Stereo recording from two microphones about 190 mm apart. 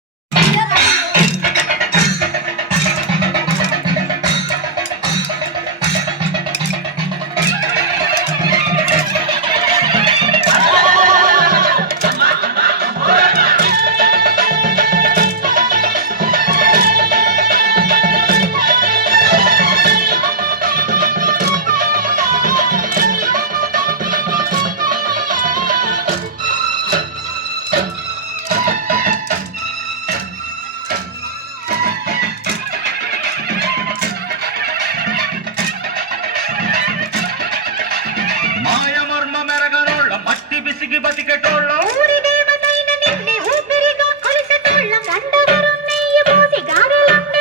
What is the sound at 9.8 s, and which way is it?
Music, 25° right (ahead or behind).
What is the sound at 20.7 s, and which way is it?
Music, 50° right (ahead or behind).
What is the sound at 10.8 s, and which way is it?
Neigh, 45° right (ahead or behind).